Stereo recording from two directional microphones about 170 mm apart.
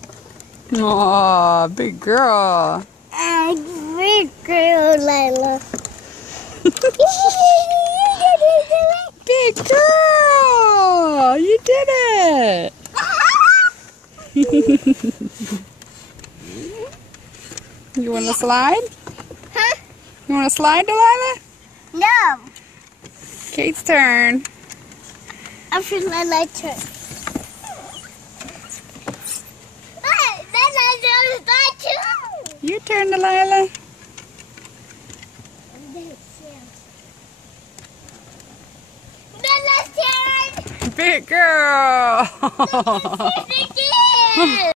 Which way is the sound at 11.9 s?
30° right (ahead or behind).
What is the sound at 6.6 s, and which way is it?
Speech, 10° left (ahead or behind).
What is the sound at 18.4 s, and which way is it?
Speech, 20° right (ahead or behind).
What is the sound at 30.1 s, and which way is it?
Children playing, 15° left (ahead or behind).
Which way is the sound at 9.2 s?
35° left (ahead or behind).